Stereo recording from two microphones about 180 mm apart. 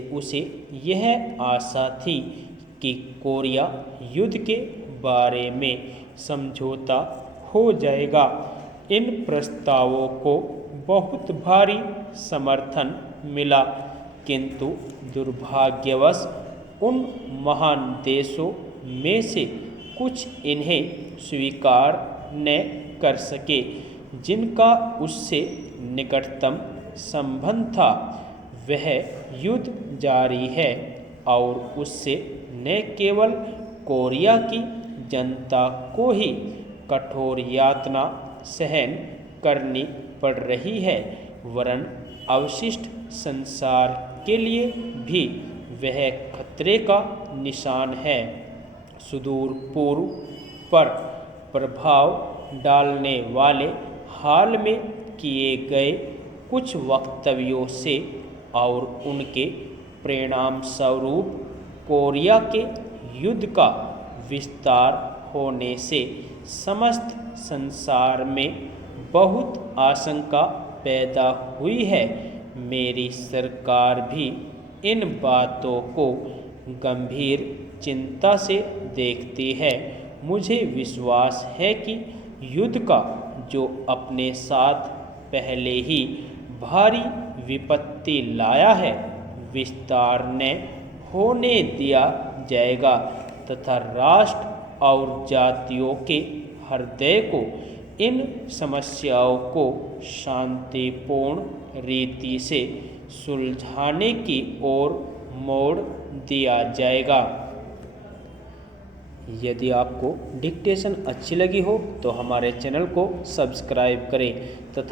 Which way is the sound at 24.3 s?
35° right (ahead or behind).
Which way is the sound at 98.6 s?
35° right (ahead or behind).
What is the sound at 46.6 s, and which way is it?
A man's voice, 35° right (ahead or behind).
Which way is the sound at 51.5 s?
35° right (ahead or behind).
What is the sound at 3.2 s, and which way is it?
A man's voice, 35° right (ahead or behind).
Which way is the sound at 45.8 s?
35° right (ahead or behind).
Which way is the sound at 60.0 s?
35° right (ahead or behind).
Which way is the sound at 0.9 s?
30° right (ahead or behind).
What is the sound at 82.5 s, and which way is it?
A man's voice, 35° right (ahead or behind).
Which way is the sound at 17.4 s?
30° right (ahead or behind).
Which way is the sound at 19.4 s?
35° right (ahead or behind).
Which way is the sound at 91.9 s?
35° right (ahead or behind).